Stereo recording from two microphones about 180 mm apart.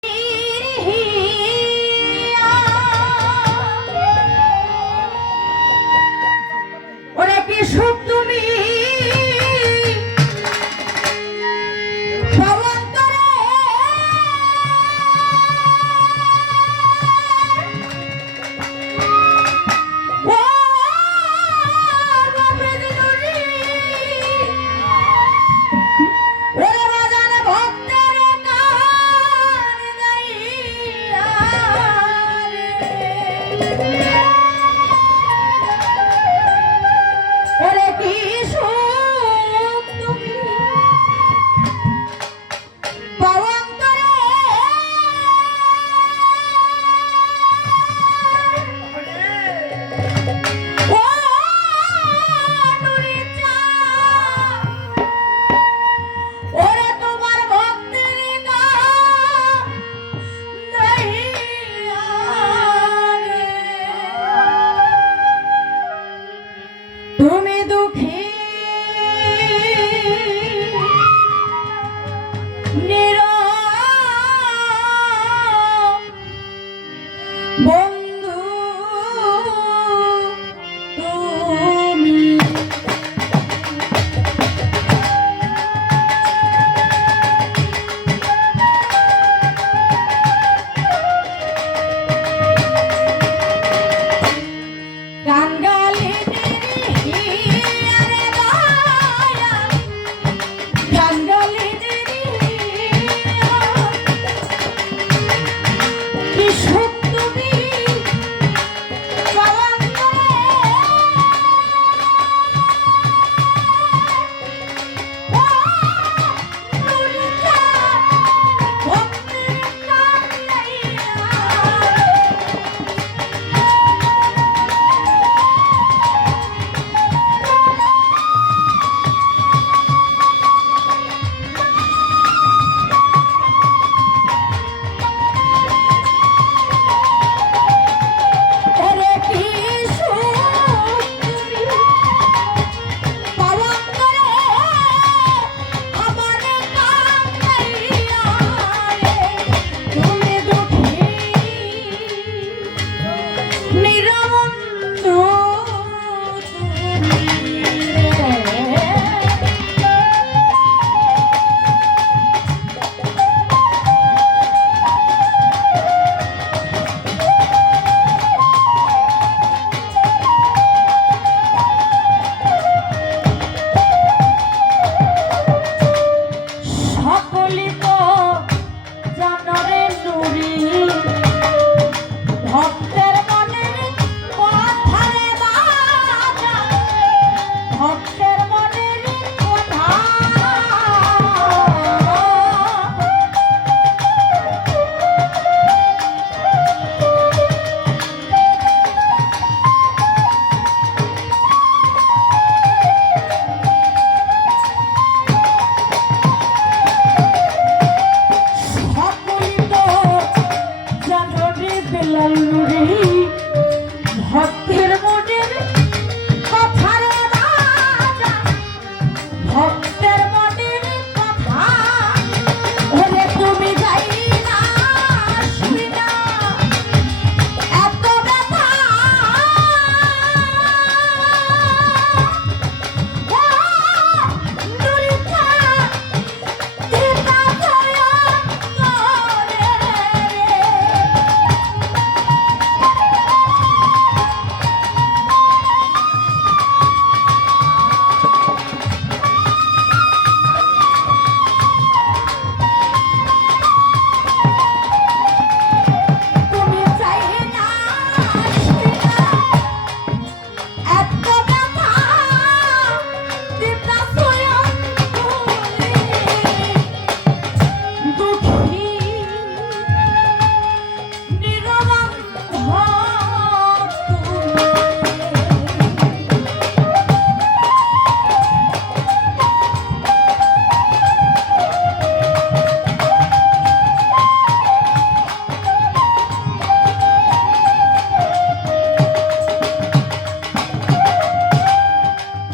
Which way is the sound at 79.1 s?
25° right (ahead or behind).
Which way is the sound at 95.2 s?
30° right (ahead or behind).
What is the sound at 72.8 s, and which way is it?
Singing, 25° right (ahead or behind).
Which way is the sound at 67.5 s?
25° right (ahead or behind).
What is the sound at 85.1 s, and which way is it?
Music, 30° right (ahead or behind).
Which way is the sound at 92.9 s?
25° right (ahead or behind).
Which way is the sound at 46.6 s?
25° right (ahead or behind).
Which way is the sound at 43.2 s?
25° right (ahead or behind).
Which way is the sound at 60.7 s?
25° right (ahead or behind).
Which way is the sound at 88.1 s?
25° right (ahead or behind).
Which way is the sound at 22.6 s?
25° right (ahead or behind).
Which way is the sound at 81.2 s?
25° right (ahead or behind).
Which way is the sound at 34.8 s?
25° right (ahead or behind).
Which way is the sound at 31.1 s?
25° right (ahead or behind).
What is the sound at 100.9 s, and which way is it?
Music, 25° right (ahead or behind).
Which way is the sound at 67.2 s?
25° right (ahead or behind).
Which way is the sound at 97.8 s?
25° right (ahead or behind).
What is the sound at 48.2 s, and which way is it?
Music, 25° right (ahead or behind).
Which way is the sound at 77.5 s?
25° right (ahead or behind).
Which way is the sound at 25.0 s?
25° right (ahead or behind).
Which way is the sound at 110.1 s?
25° right (ahead or behind).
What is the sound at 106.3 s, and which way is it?
Music, 25° right (ahead or behind).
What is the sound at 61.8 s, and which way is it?
Singing, 25° right (ahead or behind).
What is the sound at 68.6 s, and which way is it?
Music, 25° right (ahead or behind).